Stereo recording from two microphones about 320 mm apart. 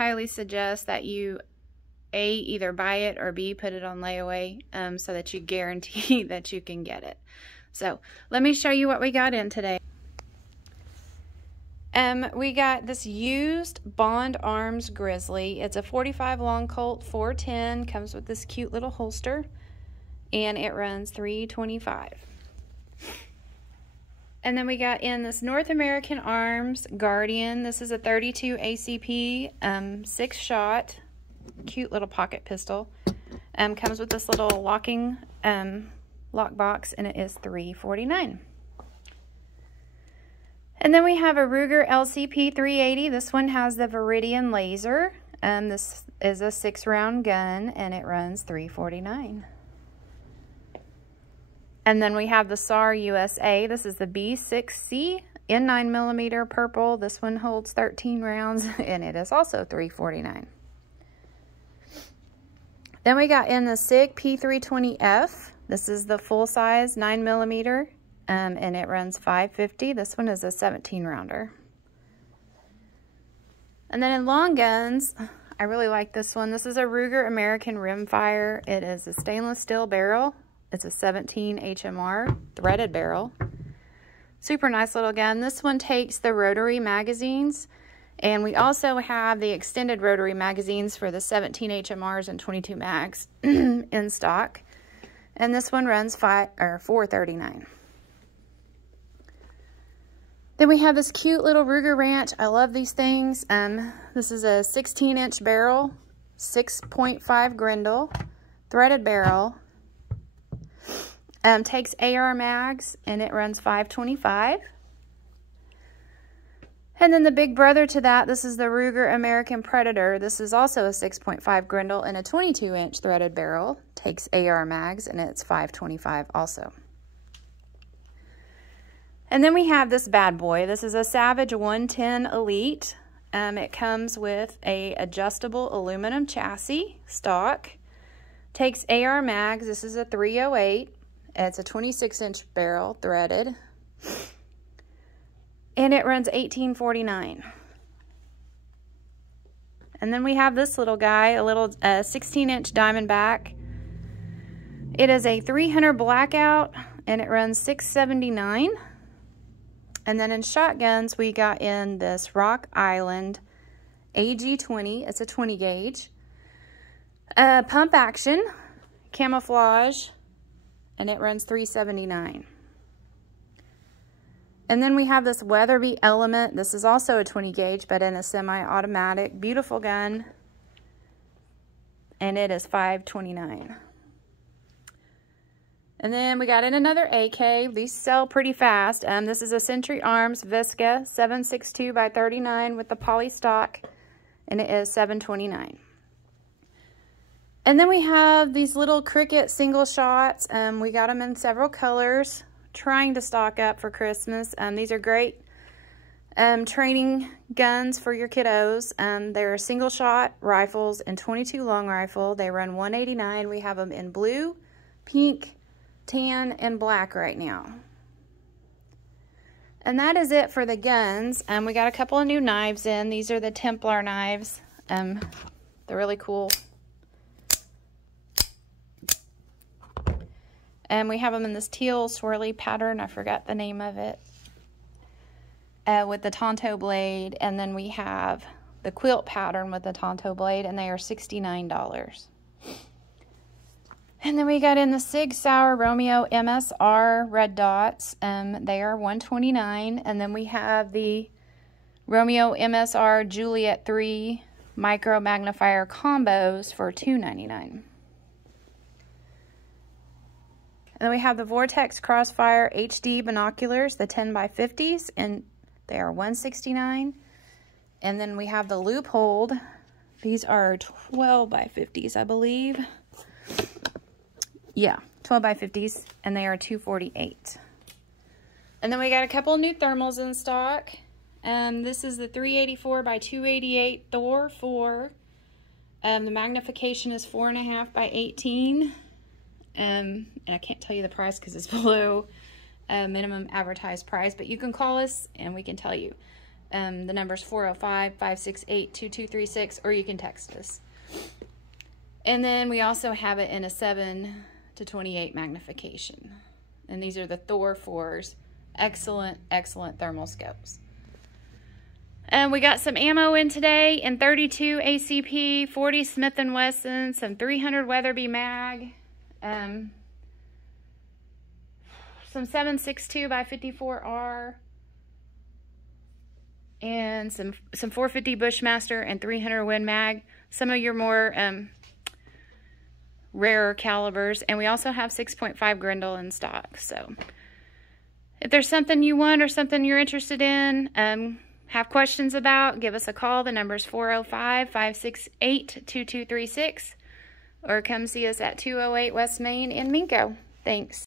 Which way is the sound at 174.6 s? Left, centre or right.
Centre.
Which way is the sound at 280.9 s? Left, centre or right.
Centre.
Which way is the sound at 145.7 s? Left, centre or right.
Centre.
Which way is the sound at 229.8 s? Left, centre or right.
Left.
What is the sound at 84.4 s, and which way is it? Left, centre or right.
A woman's voice, centre.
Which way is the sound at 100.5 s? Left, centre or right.
Centre.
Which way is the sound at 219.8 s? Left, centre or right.
Centre.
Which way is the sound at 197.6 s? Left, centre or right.
Centre.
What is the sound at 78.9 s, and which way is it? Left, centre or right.
A woman's voice, centre.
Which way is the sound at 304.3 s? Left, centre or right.
Centre.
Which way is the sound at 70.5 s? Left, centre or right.
Centre.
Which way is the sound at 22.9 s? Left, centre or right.
Centre.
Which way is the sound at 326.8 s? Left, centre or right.
Centre.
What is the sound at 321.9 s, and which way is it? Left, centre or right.
A woman's voice, centre.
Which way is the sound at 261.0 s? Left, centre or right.
Centre.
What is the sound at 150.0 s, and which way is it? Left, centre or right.
Speech, centre.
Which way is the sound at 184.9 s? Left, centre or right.
Centre.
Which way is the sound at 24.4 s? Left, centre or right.
Centre.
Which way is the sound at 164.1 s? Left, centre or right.
Centre.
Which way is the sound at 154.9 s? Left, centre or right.
Centre.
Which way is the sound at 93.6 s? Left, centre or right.
Centre.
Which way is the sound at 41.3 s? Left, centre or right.
Centre.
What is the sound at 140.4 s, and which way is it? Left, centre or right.
A woman's voice, centre.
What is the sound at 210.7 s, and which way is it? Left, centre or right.
Speech, centre.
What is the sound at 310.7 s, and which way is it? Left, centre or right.
Speech, left.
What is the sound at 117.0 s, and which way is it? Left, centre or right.
A woman's voice, centre.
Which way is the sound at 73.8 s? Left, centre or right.
Centre.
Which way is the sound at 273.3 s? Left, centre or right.
Centre.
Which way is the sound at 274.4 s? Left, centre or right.
Centre.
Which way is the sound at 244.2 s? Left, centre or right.
Centre.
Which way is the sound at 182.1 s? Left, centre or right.
Centre.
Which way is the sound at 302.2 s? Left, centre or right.
Centre.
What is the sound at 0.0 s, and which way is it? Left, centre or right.
A woman's voice, centre.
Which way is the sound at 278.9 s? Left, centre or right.
Centre.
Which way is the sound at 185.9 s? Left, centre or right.
Centre.